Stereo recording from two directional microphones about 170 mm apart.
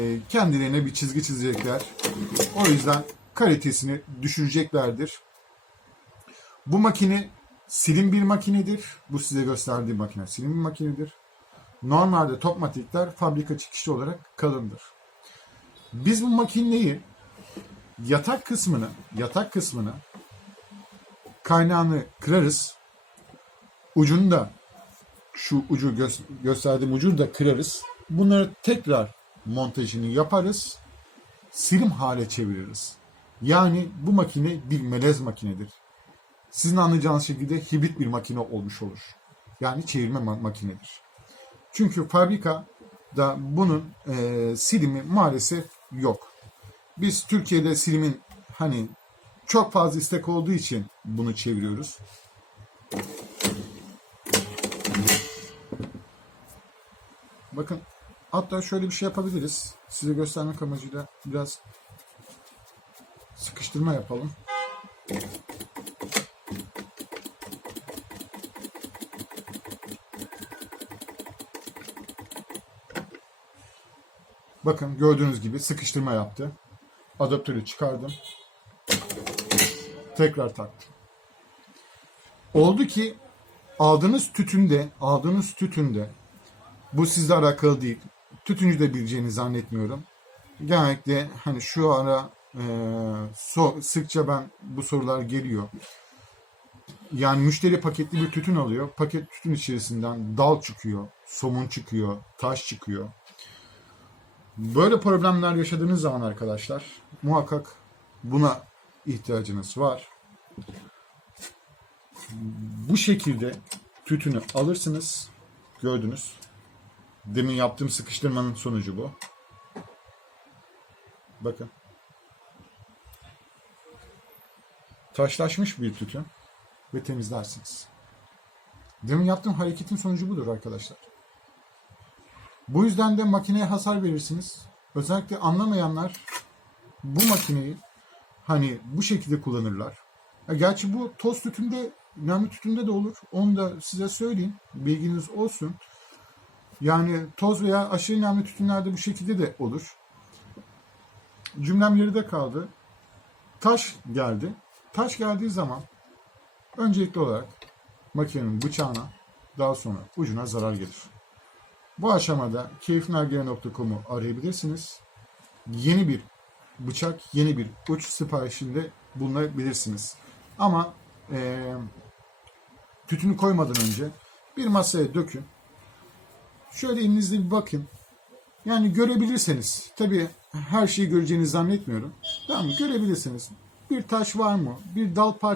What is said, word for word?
kendilerine bir çizgi çizecekler. O yüzden kalitesini düşüreceklerdir. Bu makine silim bir makinedir. Bu size gösterdiğim makine silim bir makinedir. Normalde Topmatik'ler fabrika çıkışı olarak kalındır. Biz bu makineyi yatak kısmını yatak kısmını kaynağını kırarız. Ucunu da şu ucu gö gösterdiğim ucu da kırarız. Bunları tekrar montajını yaparız. Silim hale çeviririz. Yani bu makine bir melez makinedir. Sizin anlayacağınız şekilde hibrit bir makine olmuş olur. Yani çevirme makinedir. Çünkü fabrikada bunun e, silimi maalesef yok. Biz Türkiye'de silimin hani çok fazla istek olduğu için bunu çeviriyoruz. Bakın hatta şöyle bir şey yapabiliriz. Size göstermek amacıyla biraz sıkıştırma yapalım. Bakın gördüğünüz gibi sıkıştırma yaptı. Adaptörü çıkardım. Tekrar taktım. Oldu ki aldığınız tütünde, aldığınız tütünde bu sizle alakalı değil. Tütüncü de bileceğini zannetmiyorum. Genellikle hani şu ara e, so, sıkça ben bu sorular geliyor. Yani müşteri paketli bir tütün alıyor. Paket tütün içerisinden dal çıkıyor, somun çıkıyor, taş çıkıyor. Böyle problemler yaşadığınız zaman arkadaşlar muhakkak buna ihtiyacınız var. Bu şekilde tütünü alırsınız. Gördünüz. Demin yaptığım sıkıştırmanın sonucu bu. Bakın. Taşlaşmış bir tütün ve temizlersiniz. Demin yaptığım hareketin sonucu budur arkadaşlar. Bu yüzden de makineye hasar verirsiniz. Özellikle anlamayanlar bu makineyi hani bu şekilde kullanırlar. Ya gerçi bu toz tütünde, namlu tütünde de olur. Onu da size söyleyeyim. Bilginiz olsun. Yani toz veya aşırı namlu tütünlerde bu şekilde de olur. Cümlem yarıda kaldı. Taş geldi. Taş geldiği zaman öncelikli olarak makinenin bıçağına, daha sonra ucuna zarar gelir. Bu aşamada keyifnargile nokta com'u arayabilirsiniz. Yeni bir bıçak, yeni bir uç siparişinde bulunabilirsiniz. Ama e, tütünü koymadan önce bir masaya dökün. Şöyle elinizde bir bakın. Yani görebilirseniz, tabii her şeyi göreceğinizi zannetmiyorum. Tamam mı? Görebilirsiniz. Bir taş var mı? Bir dal parçası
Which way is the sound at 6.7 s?
20° right (ahead or behind).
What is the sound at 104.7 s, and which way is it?
Speech, 25° right (ahead or behind).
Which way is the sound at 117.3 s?
30° right (ahead or behind).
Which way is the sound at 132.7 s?
25° right (ahead or behind).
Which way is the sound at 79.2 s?
Centre (ahead or behind).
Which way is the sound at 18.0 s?
20° right (ahead or behind).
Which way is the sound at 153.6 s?
20° right (ahead or behind).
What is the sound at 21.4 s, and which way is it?
Speech, 20° right (ahead or behind).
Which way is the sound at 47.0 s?
20° right (ahead or behind).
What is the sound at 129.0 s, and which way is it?
Speech, 25° right (ahead or behind).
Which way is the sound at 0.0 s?
20° right (ahead or behind).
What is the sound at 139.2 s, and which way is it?
Speech, 20° right (ahead or behind).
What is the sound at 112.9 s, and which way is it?
Speech, 40° right (ahead or behind).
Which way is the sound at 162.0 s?
25° right (ahead or behind).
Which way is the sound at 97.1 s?
15° right (ahead or behind).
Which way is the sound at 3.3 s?
20° right (ahead or behind).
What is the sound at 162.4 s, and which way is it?
Speech, 25° right (ahead or behind).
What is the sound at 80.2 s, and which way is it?
Speech, 25° right (ahead or behind).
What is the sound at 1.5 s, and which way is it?
Speech, 5° right (ahead or behind).